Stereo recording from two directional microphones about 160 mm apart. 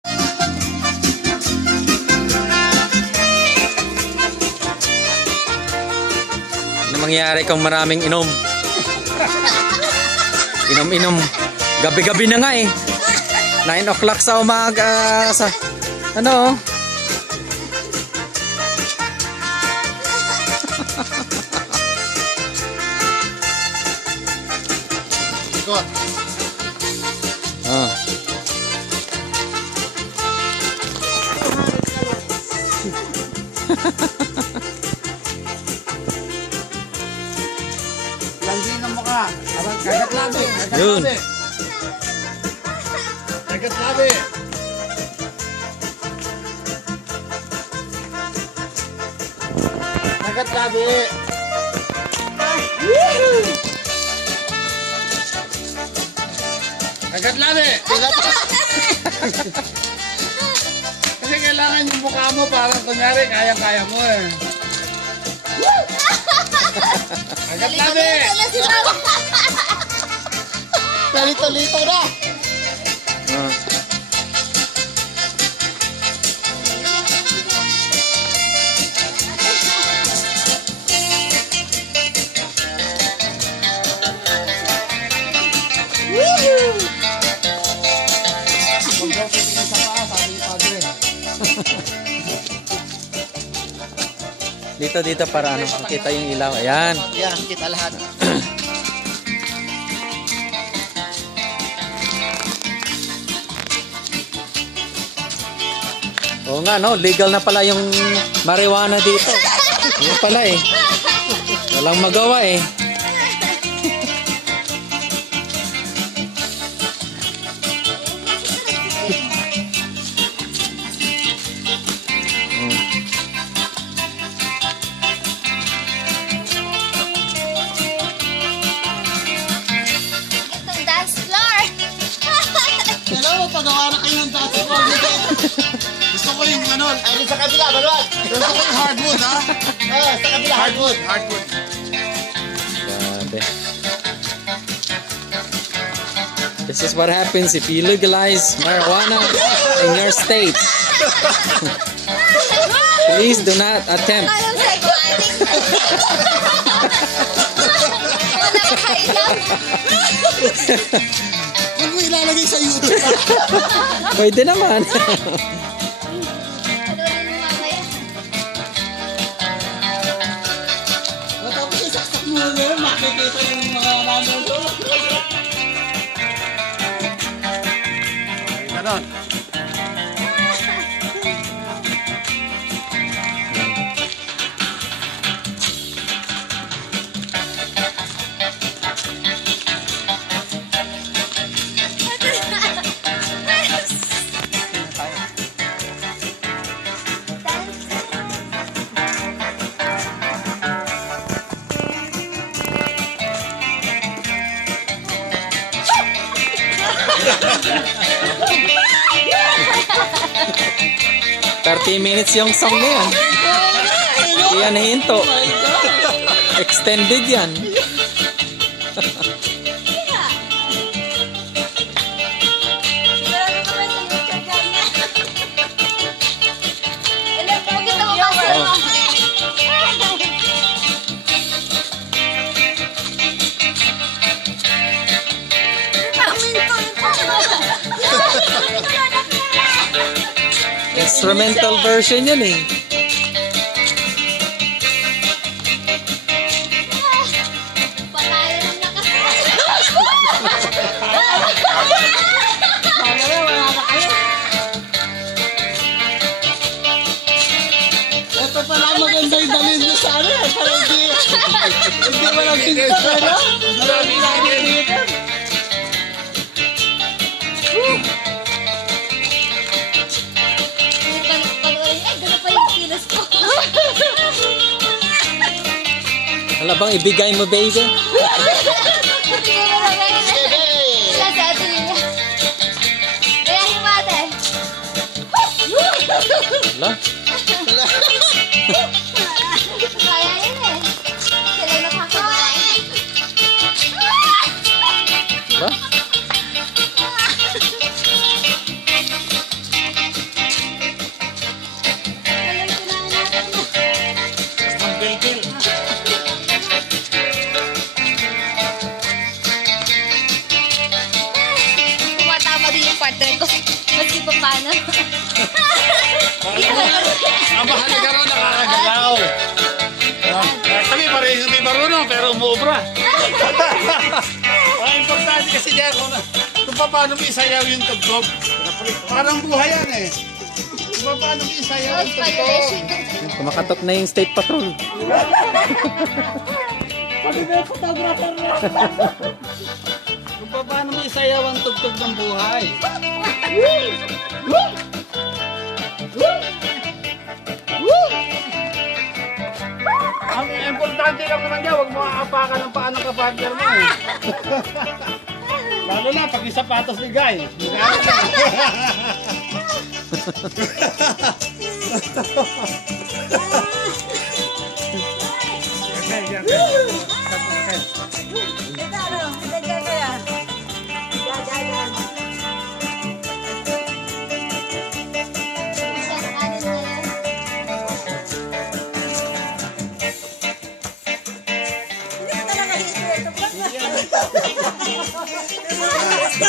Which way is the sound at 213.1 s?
35° left (ahead or behind).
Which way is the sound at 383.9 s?
30° left (ahead or behind).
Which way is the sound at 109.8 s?
30° left (ahead or behind).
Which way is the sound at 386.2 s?
50° left (ahead or behind).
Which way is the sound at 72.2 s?
65° left (ahead or behind).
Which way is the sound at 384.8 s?
50° left (ahead or behind).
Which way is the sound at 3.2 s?
45° right (ahead or behind).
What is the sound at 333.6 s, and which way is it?
Speech, 20° left (ahead or behind).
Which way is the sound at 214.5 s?
30° left (ahead or behind).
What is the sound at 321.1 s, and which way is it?
Music, centre (ahead or behind).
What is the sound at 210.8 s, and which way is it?
Music, 40° left (ahead or behind).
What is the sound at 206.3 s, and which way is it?
Music, 45° left (ahead or behind).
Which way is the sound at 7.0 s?
Centre (ahead or behind).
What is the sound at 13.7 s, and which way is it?
Speech, 10° left (ahead or behind).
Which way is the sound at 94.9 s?
10° left (ahead or behind).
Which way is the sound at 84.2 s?
25° left (ahead or behind).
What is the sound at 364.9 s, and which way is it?
Music, 45° left (ahead or behind).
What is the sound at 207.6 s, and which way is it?
Speech, 50° left (ahead or behind).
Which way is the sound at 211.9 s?
25° left (ahead or behind).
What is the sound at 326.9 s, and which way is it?
Speech, 55° left (ahead or behind).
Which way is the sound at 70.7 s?
30° left (ahead or behind).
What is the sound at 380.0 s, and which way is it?
Music, 40° left (ahead or behind).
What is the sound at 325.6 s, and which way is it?
Music, 50° left (ahead or behind).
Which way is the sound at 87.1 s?
15° left (ahead or behind).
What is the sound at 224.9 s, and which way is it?
Music, 20° left (ahead or behind).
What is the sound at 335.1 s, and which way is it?
Speech, 55° left (ahead or behind).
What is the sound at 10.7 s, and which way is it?
Speech, 10° left (ahead or behind).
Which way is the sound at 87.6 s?
35° left (ahead or behind).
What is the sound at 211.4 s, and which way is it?
Music, 20° left (ahead or behind).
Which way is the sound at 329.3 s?
55° left (ahead or behind).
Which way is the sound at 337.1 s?
35° left (ahead or behind).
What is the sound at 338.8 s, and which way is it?
Music, 20° left (ahead or behind).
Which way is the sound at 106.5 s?
10° left (ahead or behind).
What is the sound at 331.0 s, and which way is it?
Speech, 40° left (ahead or behind).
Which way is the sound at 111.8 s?
55° left (ahead or behind).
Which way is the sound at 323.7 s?
20° left (ahead or behind).